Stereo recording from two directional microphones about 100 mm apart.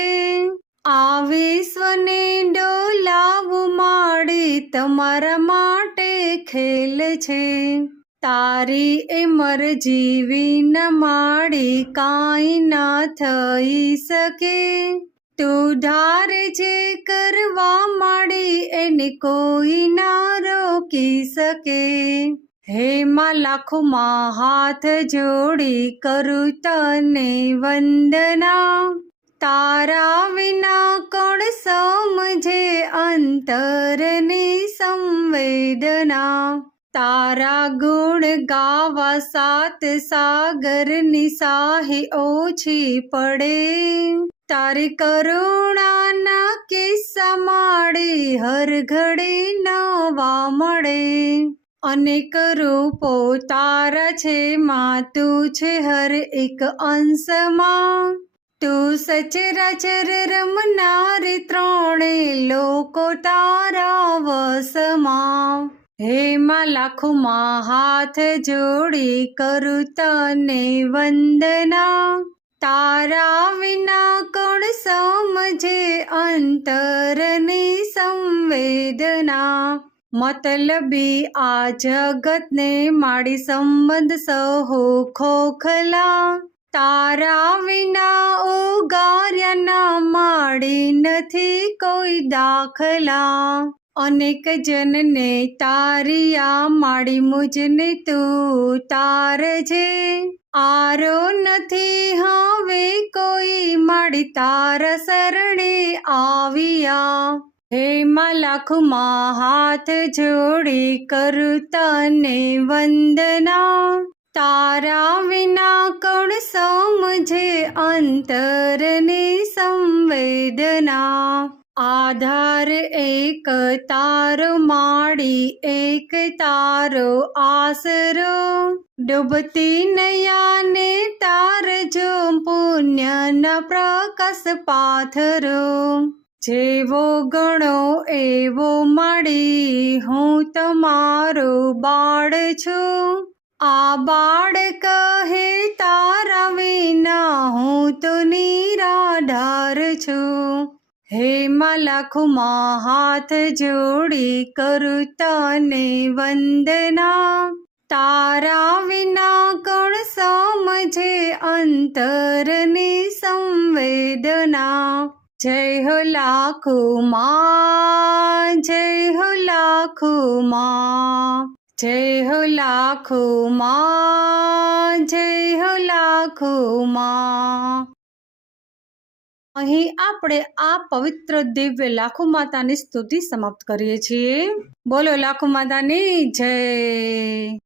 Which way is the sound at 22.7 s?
40° right (ahead or behind).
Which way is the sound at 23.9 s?
35° right (ahead or behind).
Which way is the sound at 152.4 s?
30° right (ahead or behind).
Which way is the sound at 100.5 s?
45° right (ahead or behind).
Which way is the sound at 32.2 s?
30° right (ahead or behind).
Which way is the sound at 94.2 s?
45° right (ahead or behind).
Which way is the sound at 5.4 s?
35° right (ahead or behind).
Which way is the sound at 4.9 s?
40° right (ahead or behind).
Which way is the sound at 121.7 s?
55° right (ahead or behind).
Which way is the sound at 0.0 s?
30° right (ahead or behind).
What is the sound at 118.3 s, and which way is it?
Female singing, 35° right (ahead or behind).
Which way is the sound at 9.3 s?
40° right (ahead or behind).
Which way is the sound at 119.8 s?
15° right (ahead or behind).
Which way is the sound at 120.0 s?
30° right (ahead or behind).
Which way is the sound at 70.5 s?
30° right (ahead or behind).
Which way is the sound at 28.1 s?
25° right (ahead or behind).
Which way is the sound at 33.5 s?
35° right (ahead or behind).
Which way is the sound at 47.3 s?
30° right (ahead or behind).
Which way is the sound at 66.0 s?
40° right (ahead or behind).